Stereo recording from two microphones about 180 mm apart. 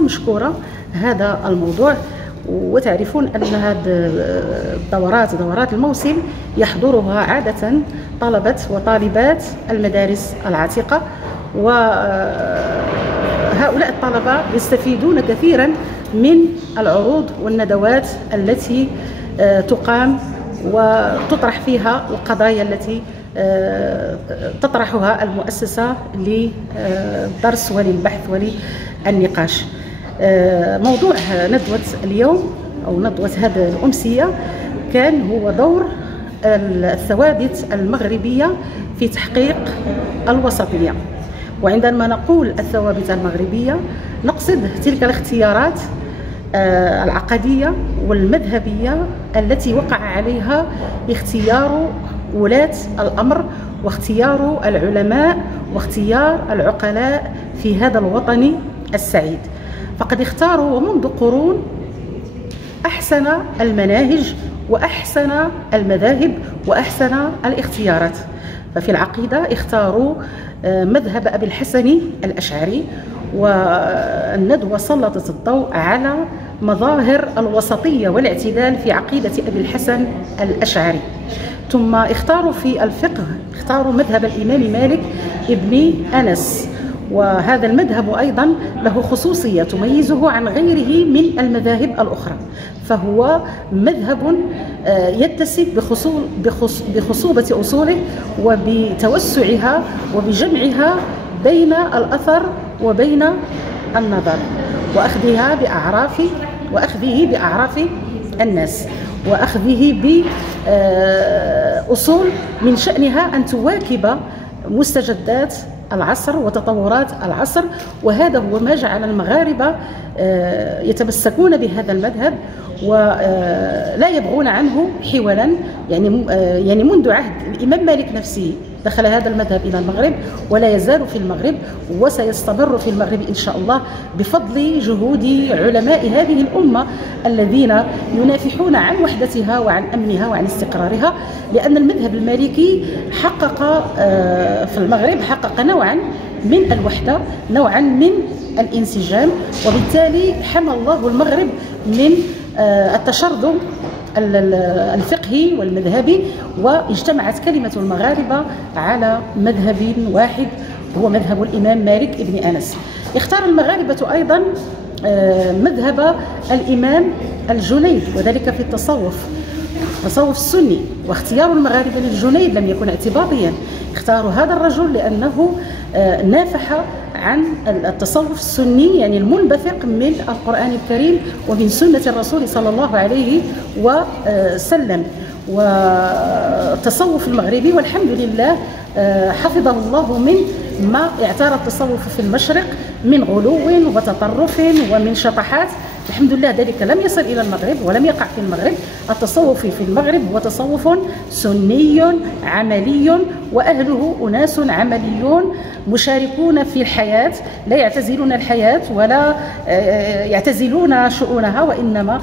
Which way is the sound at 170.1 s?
15° right (ahead or behind).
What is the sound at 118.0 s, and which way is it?
A woman's voice, 20° right (ahead or behind).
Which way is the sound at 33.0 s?
10° right (ahead or behind).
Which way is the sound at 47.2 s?
10° right (ahead or behind).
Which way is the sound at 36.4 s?
10° right (ahead or behind).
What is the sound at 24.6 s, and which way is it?
A woman's voice, 10° right (ahead or behind).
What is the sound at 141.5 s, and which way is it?
A woman's voice, 20° right (ahead or behind).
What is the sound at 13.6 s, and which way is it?
A woman's voice, 10° right (ahead or behind).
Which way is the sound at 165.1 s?
20° right (ahead or behind).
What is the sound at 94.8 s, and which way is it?
A woman's voice, 20° right (ahead or behind).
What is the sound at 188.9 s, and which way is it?
A woman's voice, 20° right (ahead or behind).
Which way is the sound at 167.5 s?
20° right (ahead or behind).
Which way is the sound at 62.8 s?
10° right (ahead or behind).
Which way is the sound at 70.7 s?
10° right (ahead or behind).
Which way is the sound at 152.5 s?
20° right (ahead or behind).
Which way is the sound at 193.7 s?
15° right (ahead or behind).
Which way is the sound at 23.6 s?
10° right (ahead or behind).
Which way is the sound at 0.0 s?
10° right (ahead or behind).